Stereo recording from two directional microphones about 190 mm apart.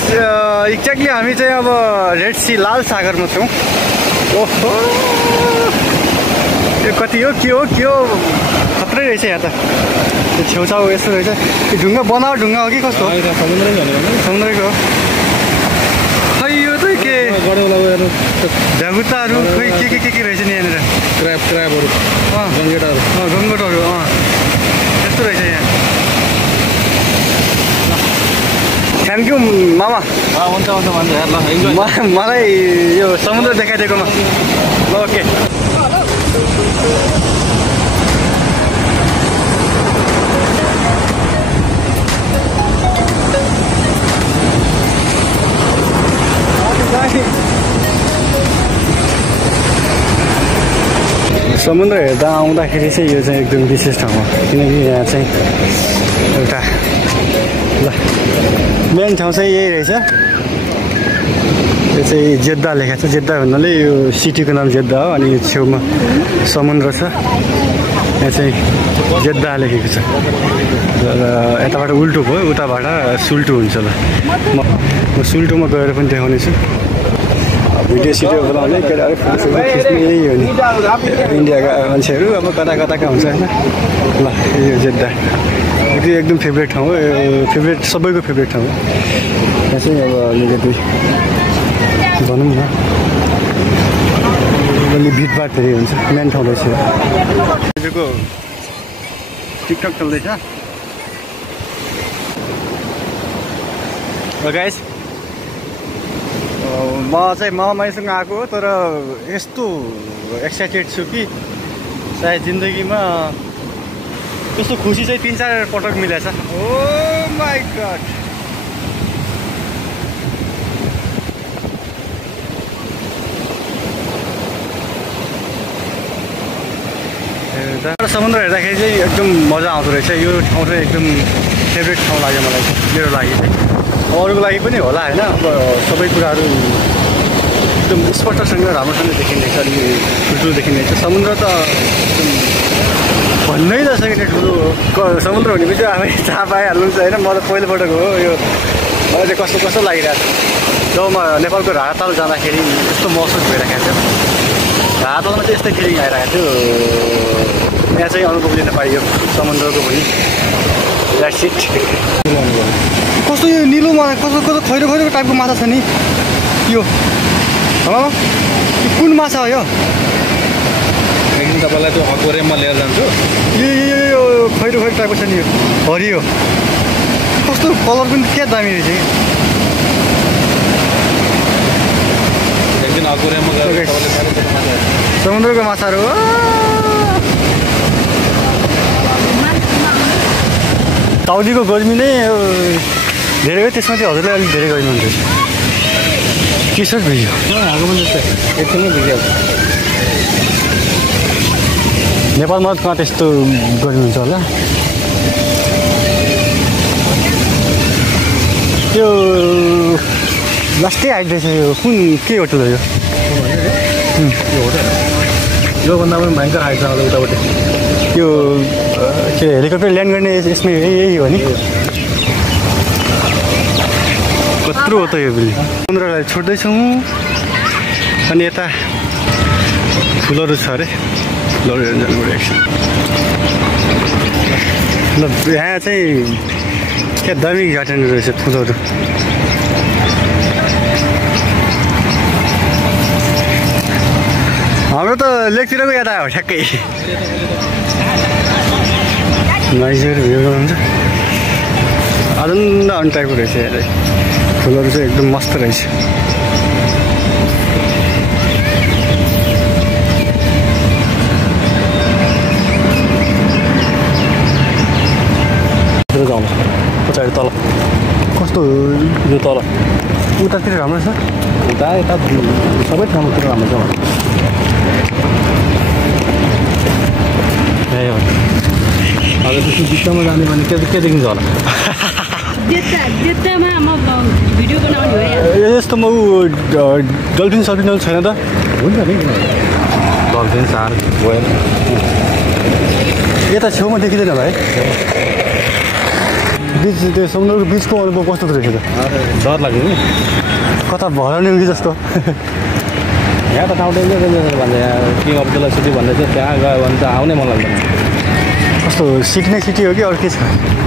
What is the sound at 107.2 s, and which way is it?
Speech, 15° right (ahead or behind).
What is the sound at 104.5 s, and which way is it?
Speech, 5° right (ahead or behind).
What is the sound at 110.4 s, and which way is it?
Speech, 20° right (ahead or behind).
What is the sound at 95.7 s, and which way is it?
Speech, 15° left (ahead or behind).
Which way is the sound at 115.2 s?
10° right (ahead or behind).